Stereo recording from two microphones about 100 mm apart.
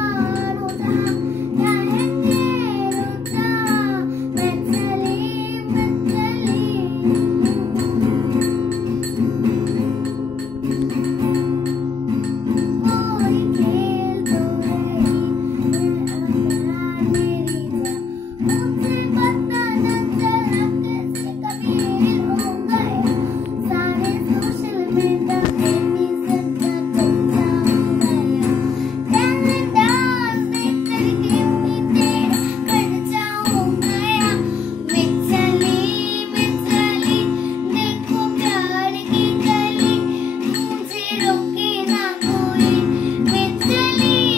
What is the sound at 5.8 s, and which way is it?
Music, 25° right (ahead or behind).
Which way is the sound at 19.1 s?
25° right (ahead or behind).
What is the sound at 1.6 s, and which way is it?
Music, 25° right (ahead or behind).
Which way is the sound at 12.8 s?
25° right (ahead or behind).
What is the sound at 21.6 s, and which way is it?
Music, 25° right (ahead or behind).